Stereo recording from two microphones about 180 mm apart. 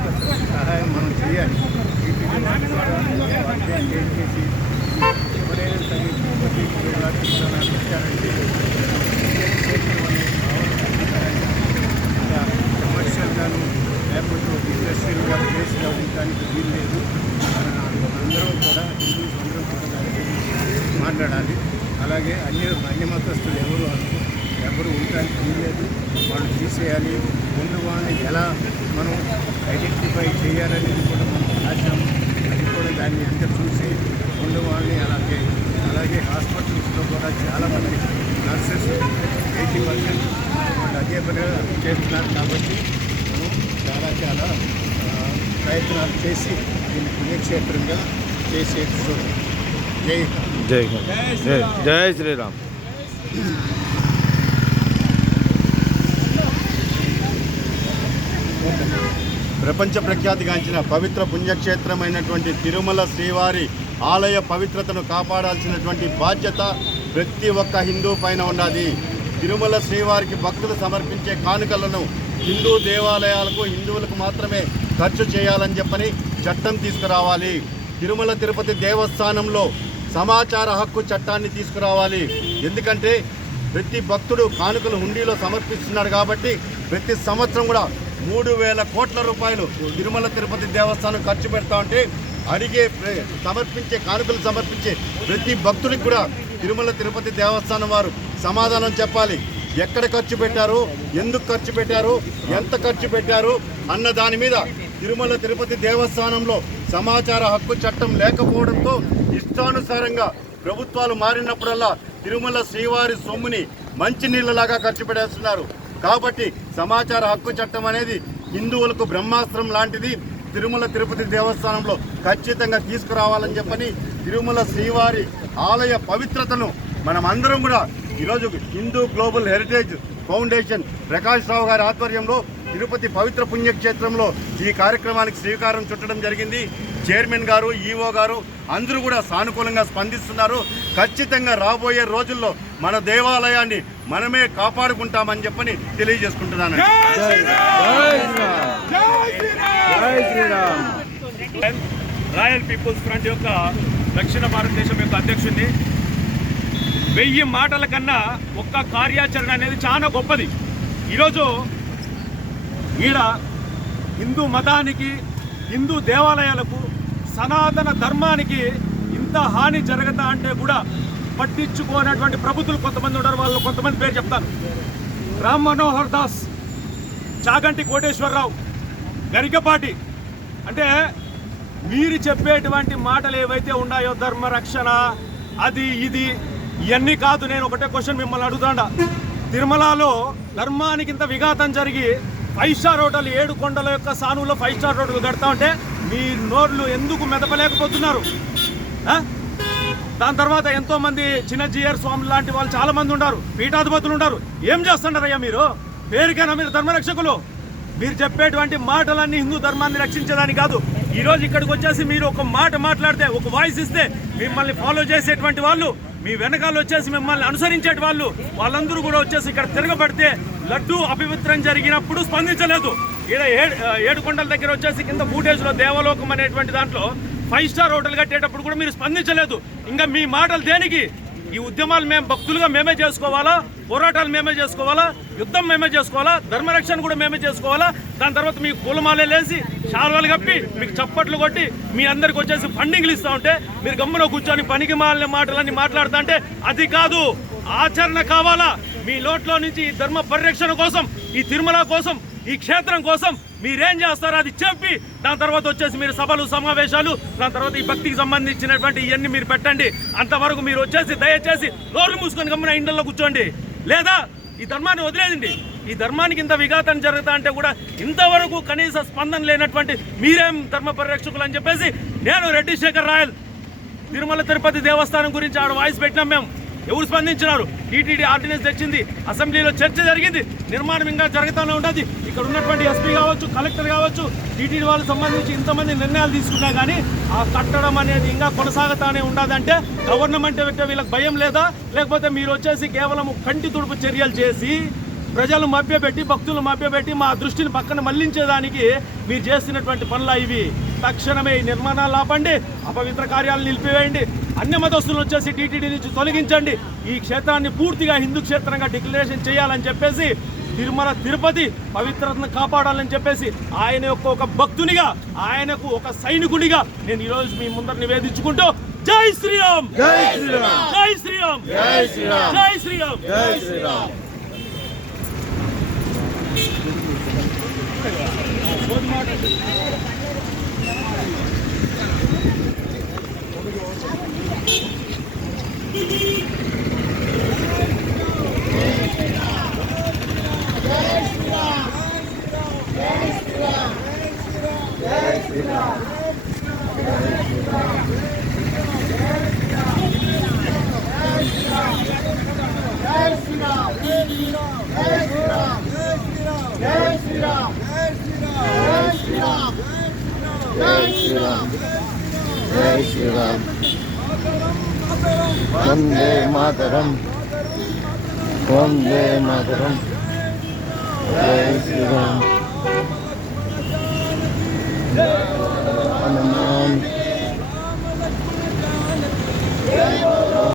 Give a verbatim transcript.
సహాయం మనం చేయాలి. చేంజ్ చేసి ఎవరైనా సరే ఇచ్చారంటే కమర్షియల్గాను లేకపోతే ఇండస్ట్రియల్గా ప్లేస్ గమనించడానికి వీలు లేదు. అందరం కూడా హిందూస్ అందరం కూడా దానికి మాట్లాడాలి. అలాగే అన్ని అన్ని మతస్థులు ఎవరు ఎవరు ఉండడానికి వీల్లేదు, వాళ్ళు తీసేయాలి. ముందు వాళ్ళని ఎలా మనం ఐడెంటిఫై చేయాలనేది కూడా మనం రాశాము. అది కూడా దాన్ని అంతా చూసి ముందు వాళ్ళని అలాగే అలాగే హాస్పిటల్స్లో కూడా చాలామంది నర్సెస్ ఎయిటీ పర్సెంట్ వాళ్ళు అదే పనిగా చేస్తున్నారు. కాబట్టి మనం చాలా చాలా ప్రయత్నాలు చేసి దీన్ని పుణ్యక్షేత్రంగా చేసేది. జై జై జై శ్రీరామ్. ప్రపంచ ప్రఖ్యాతిగాంచిన పవిత్ర పుణ్యక్షేత్రమైనటువంటి తిరుమల శ్రీవారి ఆలయ పవిత్రతను కాపాడాల్సినటువంటి బాధ్యత ప్రతి ఒక్క హిందూ పైన ఉన్నది. తిరుమల శ్రీవారికి భక్తులు సమర్పించే కానుకలను హిందూ దేవాలయాలకు హిందువులకు మాత్రమే ఖర్చు చేయాలని చెప్పని చట్టం తీసుకురావాలి. తిరుమల తిరుపతి దేవస్థానంలో సమాచార హక్కు చట్టాన్ని తీసుకురావాలి. ఎందుకంటే ప్రతి భక్తుడు కానుకలు హుండీలో సమర్పిస్తున్నాడు కాబట్టి ప్రతి సంవత్సరం కూడా మూడు వేల కోట్ల రూపాయలు తిరుమల తిరుపతి దేవస్థానం ఖర్చు పెడతా ఉంటే అడిగే సమర్పించే కానుకలు సమర్పించే ప్రతి భక్తుడికి కూడా తిరుమల తిరుపతి దేవస్థానం వారు సమాధానం చెప్పాలి. ఎక్కడ ఖర్చు పెట్టారు, ఎందుకు ఖర్చు పెట్టారు, ఎంత ఖర్చు పెట్టారు అన్న దాని మీద తిరుమల తిరుపతి దేవస్థానంలో సమాచార హక్కు చట్టం లేకపోవడంతో ఇష్టానుసారంగా ప్రభుత్వాలు మారినప్పుడల్లా తిరుమల శ్రీవారి సొమ్ముని మంచినీళ్ళలాగా ఖర్చు పెట్టేస్తున్నారు. కాబట్టి సమాచార హక్కు చట్టం అనేది హిందువులకు బ్రహ్మాస్త్రం లాంటిది. తిరుమల తిరుపతి దేవస్థానంలో ఖచ్చితంగా తీసుకురావాలని చెప్పని తిరుమల శ్రీవారి ఆలయ పవిత్రతను మనం అందరం కూడా ఈరోజు Hindu global heritage foundation Prakash రావు గారి ఆధ్వర్యంలో తిరుపతి పవిత్ర పుణ్యక్షేత్రంలో ఈ కార్యక్రమానికి శ్రీకారం చుట్టడం జరిగింది. చైర్మన్ గారు, ఈఓ గారు అందరూ కూడా సానుకూలంగా స్పందిస్తున్నారు. ఖచ్చితంగా రాబోయే రోజుల్లో మన దేవాలయాన్ని మనమే కాపాడుకుంటామని చెప్పని తెలియజేసుకుంటున్నాను. రాయల్ పీపుల్స్ ఫ్రంట్ యొక్క దక్షిణ భారతదేశం యొక్క అధ్యక్షుడిని. వెయ్యి మాటల కన్నా ఒక్క కార్యాచరణ అనేది చాలా గొప్పది. ఈరోజు ఈడ హిందూ మతానికి, హిందూ దేవాలయాలకు, సనాతన ధర్మానికి ఇంత హాని జరగతా అంటే కూడా పట్టించుకోనటువంటి ప్రభుత్వాలు కొంతమంది ఉన్నారు. వాళ్ళు కొంతమంది పేరు చెప్తాను. రామ్ మనోహర్ దాస్, చాగంటి కోటేశ్వరరావు, గరికపాటి. అంటే మీరు చెప్పేటువంటి మాటలు ఏవైతే ఉన్నాయో ధర్మ రక్షణ అది ఇది ఇవన్నీ కాదు. నేను ఒకటే క్వశ్చన్ మిమ్మల్ని అడుగుతాండా. తిరుమలలో ధర్మానికి ఇంత విఘాతం జరిగి ఫైవ్ స్టార్ హోటల్ ఏడు కొండల యొక్క సానువులో ఫైవ్ స్టార్ హోటల్ కడతా ఉంటే మీ నోర్లు ఎందుకు మెదపలేకపోతున్నారు? దాని తర్వాత ఎంతోమంది చిన్న జిఆర్ స్వామి లాంటి వాళ్ళు చాలా మంది ఉన్నారు, పీఠాధిపతులు ఉన్నారు. ఏం చేస్తుంటారయ్యా మీరు? పేరుకైనా మీరు ధర్మరక్షకులు? మీరు చెప్పేటువంటి మాటలన్నీ హిందూ ధర్మాన్ని రక్షించడానికి కాదు. ఈరోజు ఇక్కడికి వచ్చేసి మీరు ఒక మాట మాట్లాడితే, ఒక వాయిస్ ఇస్తే మిమ్మల్ని ఫాలో చేసేటువంటి వాళ్ళు, మీ వెనకాల వచ్చేసి మిమ్మల్ని అనుసరించేటి వాళ్ళు, వాళ్ళందరూ కూడా వచ్చేసి ఇక్కడ తిరగబడితే లడ్డూ అపవిత్రం జరిగినప్పుడు స్పందించలేదు. ఈడ ఏడుకొండల దగ్గర వచ్చేసి కింద ఫూటేజ్లో దేవలోకం అనేటువంటి దాంట్లో ఫైవ్ స్టార్ హోటల్ కట్టేటప్పుడు కూడా మీరు స్పందించలేదు. ఇంకా మీ మాటలు దేనికి? ఈ ఉద్యమాలు మేము భక్తులుగా మేమే చేసుకోవాలా, పోరాటాలు మేమే చేసుకోవాలా, యుద్ధం మేమే చేసుకోవాలా, ధర్మరక్షణ కూడా మేమే చేసుకోవాలా. దాని తర్వాత మీకు పూలమాలే లేసి శాల్వాలు కప్పి మీకు చప్పట్లు కొట్టి మీ అందరికి వచ్చేసి ఫండింగ్లు ఇస్తూ ఉంటే మీరు గమ్మున కూర్చొని పనికి మాలిన మాటలన్నీ మాట్లాడుతూ అంటే అది కాదు. ఆచరణ కావాలా. మీ నోట్లో నుంచి ఈ ధర్మ పరిరక్షణ కోసం, ఈ తిరుమల కోసం, ఈ క్షేత్రం కోసం మీరేం చేస్తారో అది చెప్పి దాని తర్వాత వచ్చేసి మీరు సభలు సమావేశాలు, దాని తర్వాత ఈ భక్తికి సంబంధించినటువంటి ఇవన్నీ మీరు పెట్టండి. అంతవరకు మీరు వచ్చేసి దయచేసి నోరు మూసుకొని గమ్మున ఇండ్లలో కూర్చోండి, లేదా ఈ ధర్మాన్ని వదిలేదండి. ఈ ధర్మానికి ఇంత విఘాతం జరుగుతా అంటే కూడా ఇంతవరకు కనీస స్పందన లేనటువంటి మీరేం ధర్మ పరిరక్షకులు అని చెప్పేసి నేను రెడ్డి శేఖర్ రాయల్ తిరుమల తిరుపతి దేవస్థానం గురించి ఆడ వాయిస్ పెట్టినాం. మేము ఎవరు స్పందించినారు? టీటీడీ ఆర్డినెన్స్ తెచ్చింది, అసెంబ్లీలో చర్చ జరిగింది, నిర్మాణం ఇంకా జరుగుతూనే ఉంటుంది. ఇక్కడ ఉన్నటువంటి ఎస్పీ కావచ్చు, కలెక్టర్ కావచ్చు, టీటీడీ వాళ్ళకి సంబంధించి ఇంతమంది నిర్ణయాలు తీసుకున్నా కానీ ఆ కట్టడం అనేది ఇంకా కొనసాగుతానే ఉండదంటే గవర్నమెంట్ అంటే వీళ్ళకి భయం లేదా? లేకపోతే మీరు వచ్చేసి కేవలం కంటి తుడుపు చర్యలు చేసి ప్రజలు మభ్యపెట్టి, భక్తులు మభ్యపెట్టి మా దృష్టిని పక్కన మళ్లించేదానికి మీరు చేస్తున్నటువంటి పనులు ఇవి. తక్షణమే ఈ నిర్మాణాలు ఆపండి, అపవిత్ర కార్యాలు నిలిపివేయండి, అన్య మతస్థులు వచ్చేసి టీటీడీ నుంచి తొలగించండి, ఈ క్షేత్రాన్ని పూర్తిగా హిందూ క్షేత్రంగా డిక్లరేషన్ చేయాలని చెప్పేసి తిరుమల తిరుపతి పవిత్రతను కాపాడాలని చెప్పేసి ఆయన యొక్క ఒక భక్తునిగా, ఆయనకు ఒక సైనికుడిగా నేను ఈరోజు మీ ముందర నివేదించుకుంటూ జై శ్రీరామ్, జై శ్రీరామ్, జై శ్రీరామ్, జై శ్రీరామ్, జై శ్రీరామ్, జై శ్రీరామ్. వందే మాతరం, వందే మాతరం, జై శ్రీరామ్. హనుమాన్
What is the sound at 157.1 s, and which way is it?
Speech, centre (ahead or behind).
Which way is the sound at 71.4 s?
5° right (ahead or behind).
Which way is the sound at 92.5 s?
Centre (ahead or behind).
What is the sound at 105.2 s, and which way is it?
Speech, 10° right (ahead or behind).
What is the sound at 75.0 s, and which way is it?
Speech, 5° right (ahead or behind).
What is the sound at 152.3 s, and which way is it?
Speech, centre (ahead or behind).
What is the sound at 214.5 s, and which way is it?
A man's voice, 10° right (ahead or behind).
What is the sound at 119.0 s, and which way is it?
Speech, 5° right (ahead or behind).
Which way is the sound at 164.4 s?
10° right (ahead or behind).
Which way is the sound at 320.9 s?
5° right (ahead or behind).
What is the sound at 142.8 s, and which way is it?
A man's voice, 5° right (ahead or behind).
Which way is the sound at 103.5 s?
Centre (ahead or behind).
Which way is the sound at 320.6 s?
25° right (ahead or behind).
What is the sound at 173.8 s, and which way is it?
Speech, centre (ahead or behind).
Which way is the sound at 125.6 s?
5° right (ahead or behind).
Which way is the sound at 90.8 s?
10° right (ahead or behind).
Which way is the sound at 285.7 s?
5° right (ahead or behind).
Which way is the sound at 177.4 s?
Centre (ahead or behind).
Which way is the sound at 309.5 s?
10° right (ahead or behind).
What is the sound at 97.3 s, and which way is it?
Speech, centre (ahead or behind).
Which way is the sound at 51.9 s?
10° right (ahead or behind).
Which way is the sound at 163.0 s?
5° right (ahead or behind).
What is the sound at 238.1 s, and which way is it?
Speech, 5° right (ahead or behind).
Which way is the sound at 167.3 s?
5° right (ahead or behind).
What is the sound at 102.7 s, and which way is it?
Speech, 25° right (ahead or behind).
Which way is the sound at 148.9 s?
45° left (ahead or behind).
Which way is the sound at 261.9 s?
5° right (ahead or behind).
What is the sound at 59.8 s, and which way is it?
Speech, centre (ahead or behind).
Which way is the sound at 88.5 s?
10° right (ahead or behind).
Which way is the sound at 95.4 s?
5° right (ahead or behind).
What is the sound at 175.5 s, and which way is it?
Speech, 5° left (ahead or behind).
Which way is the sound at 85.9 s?
5° right (ahead or behind).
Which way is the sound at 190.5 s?
Centre (ahead or behind).